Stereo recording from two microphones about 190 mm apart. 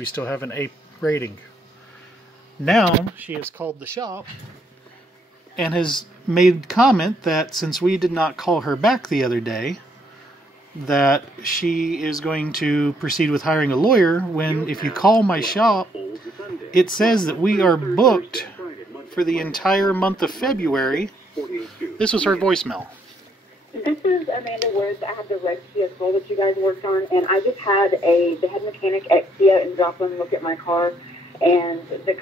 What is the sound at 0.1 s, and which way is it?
Speech, 10° left (ahead or behind).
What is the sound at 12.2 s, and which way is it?
Speech, 5° left (ahead or behind).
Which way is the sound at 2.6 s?
Centre (ahead or behind).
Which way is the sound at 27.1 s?
25° left (ahead or behind).